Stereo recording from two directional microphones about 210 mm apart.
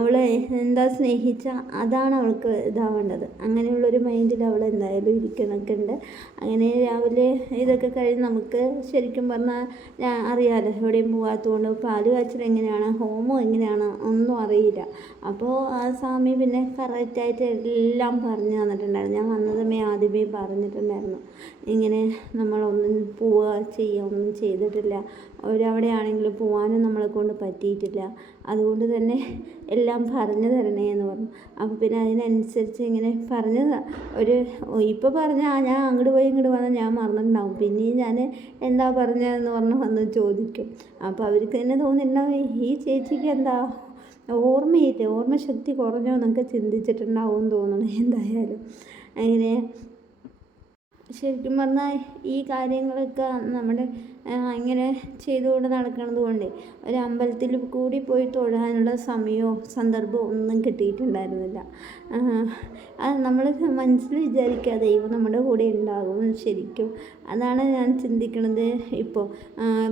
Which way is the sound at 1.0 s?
5° right (ahead or behind).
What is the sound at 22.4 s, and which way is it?
A woman's voice, 25° right (ahead or behind).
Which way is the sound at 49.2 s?
10° right (ahead or behind).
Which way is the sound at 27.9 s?
15° right (ahead or behind).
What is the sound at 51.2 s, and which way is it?
A woman's voice, 10° right (ahead or behind).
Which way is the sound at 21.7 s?
10° right (ahead or behind).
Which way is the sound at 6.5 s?
5° right (ahead or behind).